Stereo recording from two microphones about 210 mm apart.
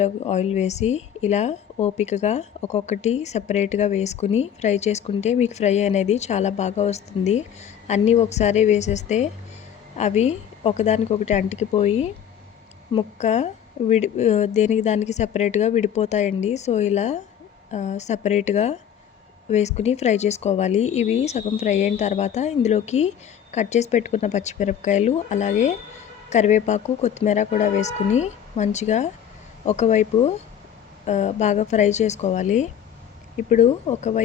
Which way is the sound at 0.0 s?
30° left (ahead or behind).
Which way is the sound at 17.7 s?
35° left (ahead or behind).